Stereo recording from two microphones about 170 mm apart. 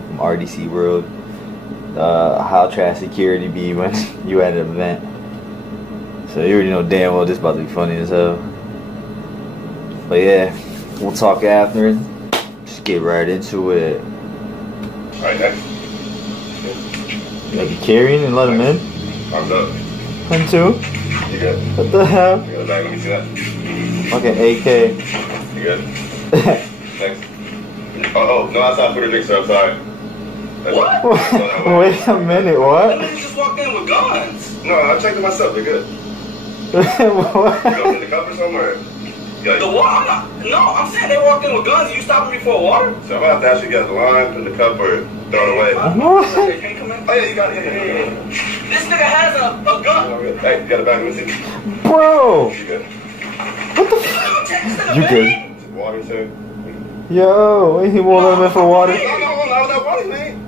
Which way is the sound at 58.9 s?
55° left (ahead or behind).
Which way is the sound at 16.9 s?
55° left (ahead or behind).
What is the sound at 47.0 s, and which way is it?
A man's voice, 55° left (ahead or behind).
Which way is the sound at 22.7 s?
55° left (ahead or behind).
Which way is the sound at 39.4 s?
55° left (ahead or behind).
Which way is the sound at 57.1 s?
5° left (ahead or behind).